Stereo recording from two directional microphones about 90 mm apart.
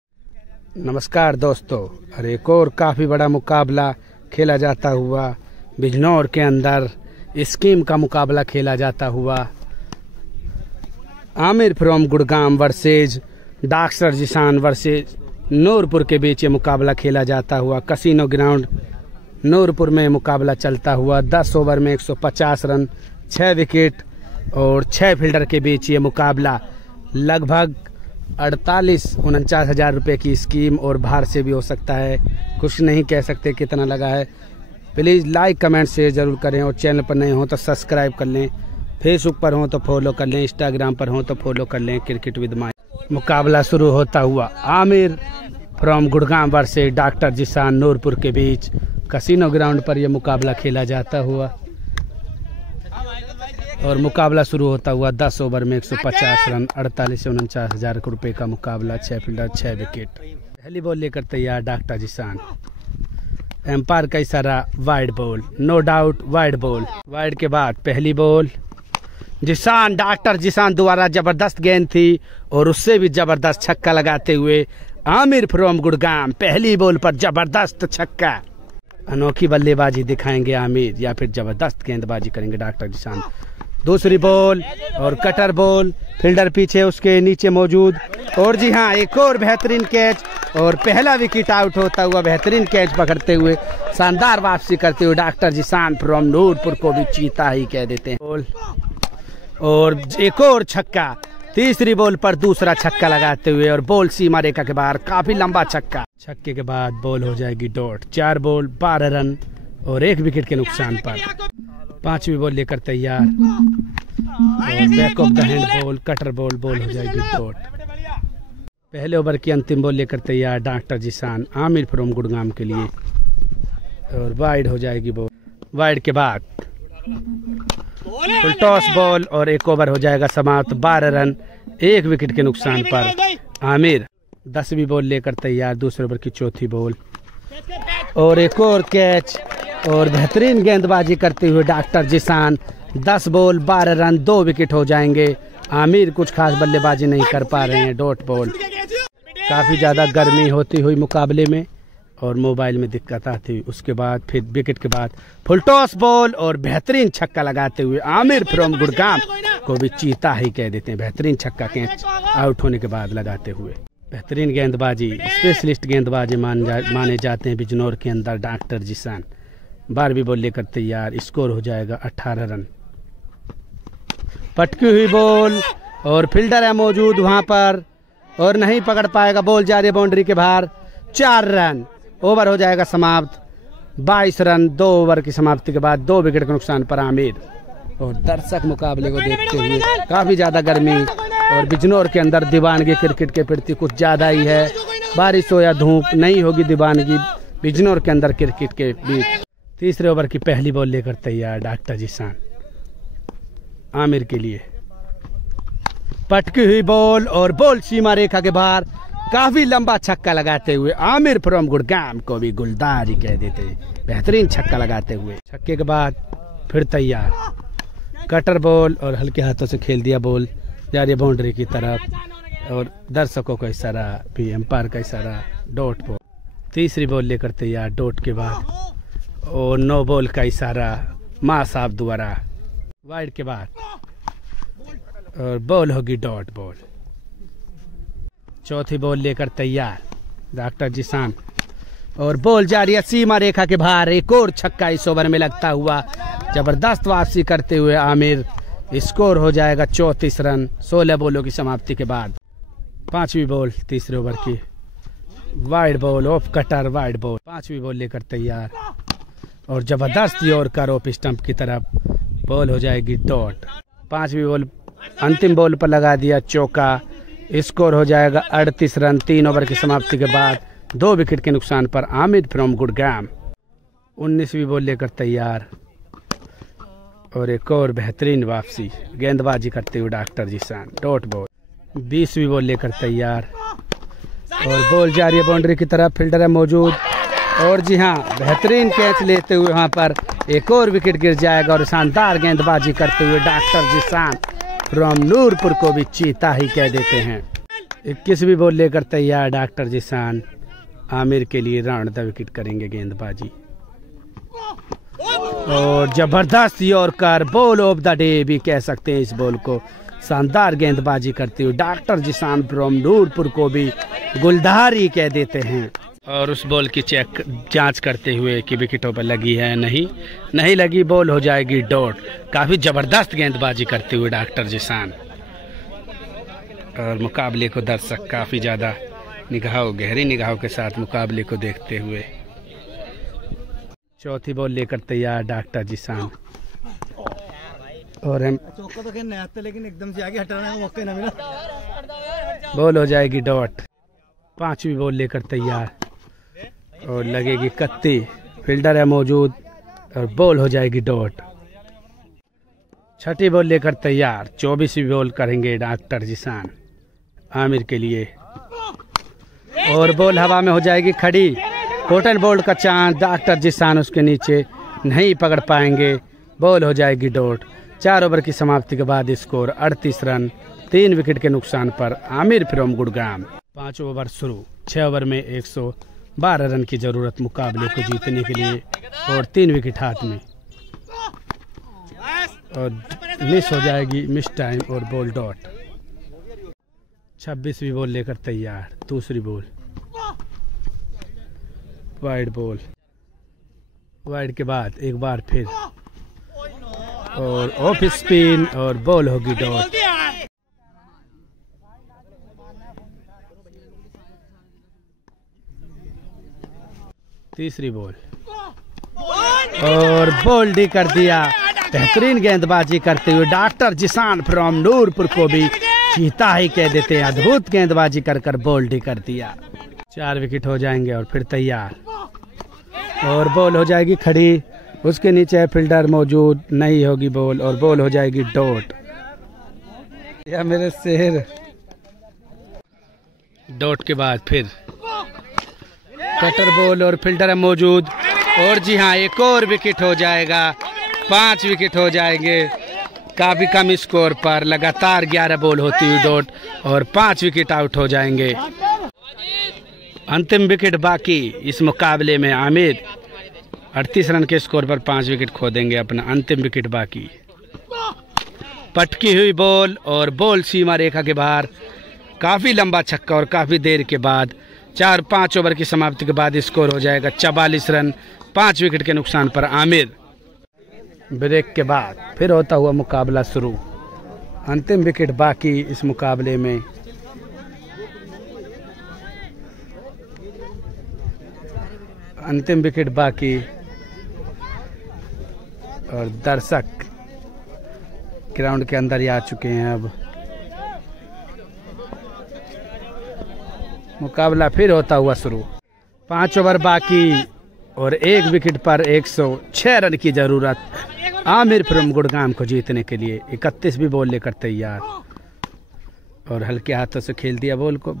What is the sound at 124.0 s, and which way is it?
Speech, 30° left (ahead or behind).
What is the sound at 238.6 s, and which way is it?
Speech, 15° left (ahead or behind).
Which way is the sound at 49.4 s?
5° left (ahead or behind).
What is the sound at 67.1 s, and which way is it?
Speech, 10° left (ahead or behind).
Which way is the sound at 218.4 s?
15° left (ahead or behind).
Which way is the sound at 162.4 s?
25° left (ahead or behind).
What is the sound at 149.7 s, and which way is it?
Speech, 5° right (ahead or behind).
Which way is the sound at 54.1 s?
20° left (ahead or behind).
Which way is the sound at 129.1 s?
10° left (ahead or behind).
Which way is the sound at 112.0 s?
15° left (ahead or behind).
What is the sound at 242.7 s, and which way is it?
Speech, 20° left (ahead or behind).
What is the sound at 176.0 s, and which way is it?
A man's voice, 15° left (ahead or behind).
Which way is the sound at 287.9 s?
20° left (ahead or behind).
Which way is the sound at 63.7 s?
20° left (ahead or behind).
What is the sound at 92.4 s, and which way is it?
Speech, 35° left (ahead or behind).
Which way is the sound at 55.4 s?
40° left (ahead or behind).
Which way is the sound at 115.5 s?
20° left (ahead or behind).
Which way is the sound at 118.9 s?
15° left (ahead or behind).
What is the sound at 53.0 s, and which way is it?
Vehicle, 90° left.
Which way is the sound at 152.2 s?
20° left (ahead or behind).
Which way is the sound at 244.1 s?
30° left (ahead or behind).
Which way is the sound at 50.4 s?
25° left (ahead or behind).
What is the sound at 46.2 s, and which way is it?
Speech, 20° left (ahead or behind).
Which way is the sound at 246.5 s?
30° left (ahead or behind).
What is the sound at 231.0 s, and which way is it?
Speech, 10° left (ahead or behind).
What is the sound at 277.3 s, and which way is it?
A man's voice, 10° left (ahead or behind).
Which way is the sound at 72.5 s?
20° left (ahead or behind).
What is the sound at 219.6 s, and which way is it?
Speech, 35° left (ahead or behind).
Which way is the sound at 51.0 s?
Centre (ahead or behind).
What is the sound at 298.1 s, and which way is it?
A man's voice, 20° left (ahead or behind).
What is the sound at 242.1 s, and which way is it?
Speech, centre (ahead or behind).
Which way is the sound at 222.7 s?
30° left (ahead or behind).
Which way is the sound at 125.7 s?
5° left (ahead or behind).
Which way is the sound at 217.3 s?
70° left (ahead or behind).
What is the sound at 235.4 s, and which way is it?
Speech, 20° left (ahead or behind).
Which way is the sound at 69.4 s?
5° left (ahead or behind).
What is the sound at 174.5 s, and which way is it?
Speech, centre (ahead or behind).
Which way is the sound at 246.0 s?
10° left (ahead or behind).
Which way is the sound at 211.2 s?
20° left (ahead or behind).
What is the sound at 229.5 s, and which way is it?
Speech, 15° left (ahead or behind).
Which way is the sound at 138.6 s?
25° left (ahead or behind).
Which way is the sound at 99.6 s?
10° left (ahead or behind).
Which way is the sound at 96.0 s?
10° left (ahead or behind).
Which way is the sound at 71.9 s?
5° left (ahead or behind).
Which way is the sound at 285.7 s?
25° left (ahead or behind).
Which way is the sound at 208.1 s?
30° left (ahead or behind).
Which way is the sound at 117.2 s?
Centre (ahead or behind).